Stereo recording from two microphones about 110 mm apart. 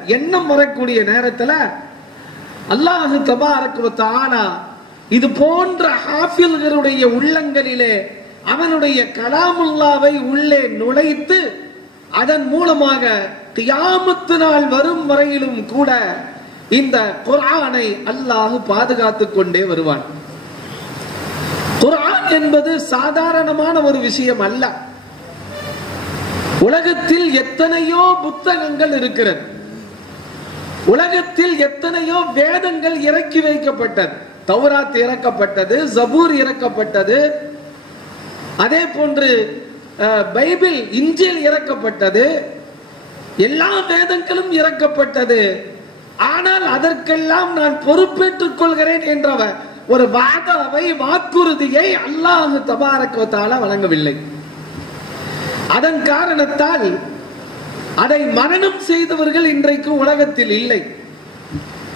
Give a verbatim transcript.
எண்ணம் வரக்கூடிய நேரத்துல அல்லாஹ் தபாரக வ தஆலா இது போன்ற ஹாஃபில்களுடைய உள்ளங்களிலே அவனுடைய கலாமுல்லாவை உள்ளே நுழைத்து அதன் மூலமாக கியாமத்து நாள் வரும் வரையிலும் கூட இந்த குர்ஆனை அல்லாஹ் பாதுகாத்துக் கொண்டே வருவான். குர்ஆன் என்பது சாதாரணமான ஒரு விஷயம் அல்ல. உலகத்தில் எத்தனையோ புத்தகங்கள் இருக்கிறது, உலகத்தில் எத்தனையோ வேதங்கள் இறக்கி வைக்கப்பட்டது. தௌராத் இறக்கப்பட்டது, ஜபூர் இறக்கப்பட்டது, அதே போன்று பைபிள் இன்ஜீல் இறக்கப்பட்டது, எல்லா வேதங்களும் இறக்கப்பட்டது. ஆனால் அதற்கெல்லாம் நான் பொறுப்பேற்றுக் கொள்கிறேன் என்ற ஒரு வாதாவை வாக்குறுதியை அல்லாஹ் தபாரக வ தஆலா வழங்கவில்லை. அதன் காரணத்தால் அதை மனனம் செய்தவர்கள் இன்றைக்கு உலகத்தில் இல்லை.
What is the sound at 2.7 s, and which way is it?
A man's voice, 45° left (ahead or behind).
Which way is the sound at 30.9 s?
45° left (ahead or behind).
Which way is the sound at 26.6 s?
45° left (ahead or behind).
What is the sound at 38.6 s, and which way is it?
A man's voice, 45° left (ahead or behind).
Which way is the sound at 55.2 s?
45° left (ahead or behind).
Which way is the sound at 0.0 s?
45° left (ahead or behind).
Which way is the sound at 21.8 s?
45° left (ahead or behind).